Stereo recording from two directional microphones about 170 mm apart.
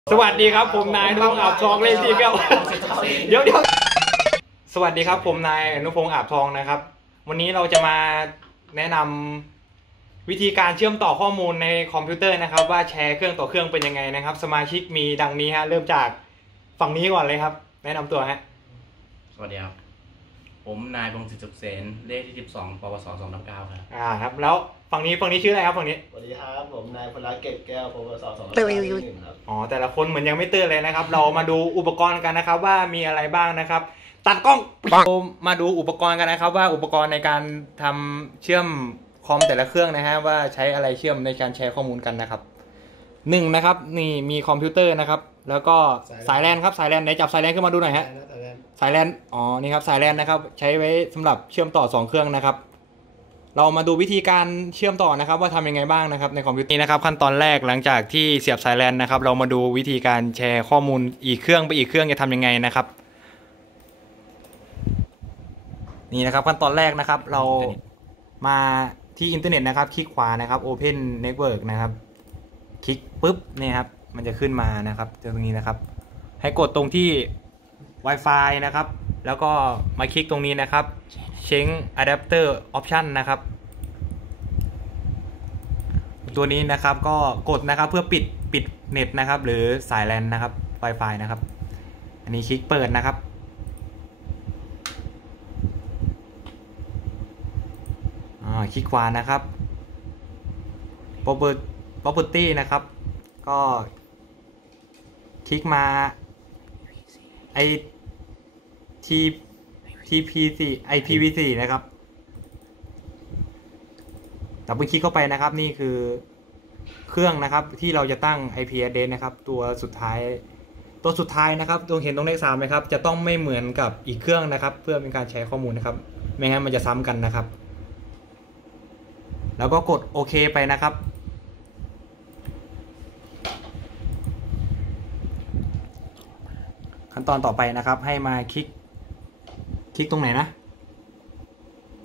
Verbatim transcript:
สวัสดีครับผมนายอนุพงษ์อาบทองเลขที่เก้าเดี๋ยวเดี๋ยวสวัสดีครับผมนายอนุพงษ์อาบทองนะครับวันนี้เราจะมาแนะนำวิธีการเชื่อมต่อข้อมูลในคอมพิวเตอร์นะครับว่าแชร์เครื่องต่อเครื่องเป็นยังไงนะครับสมาชิกมีดังนี้ฮะเริ่มจากฝั่งนี้ก่อนเลยครับแนะนำตัวฮะสวัสดีครับผมนายพงศิษฐ์สุขเสนเลขที่สิบสองปวสสองทับเก้าครับอ่าครับแล้วฝั่งนี้ฝั่งนี้ชื่ออะไรครับฝั่งนี้สวัสดีครับผมนายพลเกตแก้วปวสสองทับเก้าครับอ๋อแต่ละคนเหมือนยังไม่ตื่นเลยนะครับเรามาดูอุปกรณ์กันนะครับว่ามีอะไรบ้างนะครับตัดกล้องมาดูอุปกรณ์กันนะครับว่าอุปกรณ์ในการทำเชื่อมคอมแต่ละเครื่องนะฮะว่าใช้อะไรเชื่อมในการแชร์ข้อมูลกันนะครับหนึ่งนะครับนี่มีคอมพิวเตอร์นะครับแล้วก็สายแลนครับสายแลนไหนจับสายแลนขึ้นมาดูหน่อยฮะสายแลนอ๋อนี่ครับสายแลนนะครับใช้ไว้สำหรับเชื่อมต่อสองเครื่องนะครับเรามาดูวิธีการเชื่อมต่อนะครับว่าทำยังไงบ้างนะครับในคอมพิวเตอร์นี้นะครับขั้นตอนแรกหลังจากที่เสียบสายแลนนะครับเรามาดูวิธีการแชร์ข้อมูลอีกเครื่องไปอีกเครื่องจะทำยังไงนะครับนี่นะครับขั้นตอนแรกนะครับเรามาที่อินเทอร์เน็ตนะครับคลิกขวานะครับ Open Network นะครับคลิกปุ๊บเนี่ยครับมันจะขึ้นมานะครับตรงนี้นะครับให้กดตรงที่ Wi-Fi นะครับแล้วก็มาคลิกตรงนี้นะครับ Change Adapter Option นะครับตัวนี้นะครับก็กดนะครับเพื่อปิดปิดเน็ตนะครับหรือสายแลนนะครับ Wi-Fi นะครับอันนี้คลิกเปิดนะครับคลิกขวานะครับ property นะครับก็คลิกมาไอที ที พี สี่ ไอ พี วี สี่ นะครับดับเบิลคลิกเข้าไปนะครับนี่คือเครื่องนะครับที่เราจะตั้ง ไอ พี address นะครับตัวสุดท้ายตัวสุดท้ายนะครับตรงเห็นตรงเลขสามไหมครับจะต้องไม่เหมือนกับอีกเครื่องนะครับเพื่อเป็นการแชร์ข้อมูลนะครับไม่งั้นมันจะซ้ำกันนะครับแล้วก็กดโอเคไปนะครับขั้นตอนต่อไปนะครับให้มาคลิกคลิกตรงไหนนะ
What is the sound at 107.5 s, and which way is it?
A man's voice, 20° right (ahead or behind).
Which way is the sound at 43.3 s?
35° right (ahead or behind).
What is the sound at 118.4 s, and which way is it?
A man's voice, 20° right (ahead or behind).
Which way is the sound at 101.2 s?
20° right (ahead or behind).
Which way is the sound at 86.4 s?
15° right (ahead or behind).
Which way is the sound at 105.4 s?
20° right (ahead or behind).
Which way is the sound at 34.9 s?
5° right (ahead or behind).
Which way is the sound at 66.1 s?
15° right (ahead or behind).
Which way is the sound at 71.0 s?
20° right (ahead or behind).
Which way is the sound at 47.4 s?
40° right (ahead or behind).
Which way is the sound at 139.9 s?
25° right (ahead or behind).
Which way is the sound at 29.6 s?
10° left (ahead or behind).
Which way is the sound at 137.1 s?
15° right (ahead or behind).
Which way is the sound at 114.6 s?
20° right (ahead or behind).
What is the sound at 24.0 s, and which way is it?
Speech, 10° left (ahead or behind).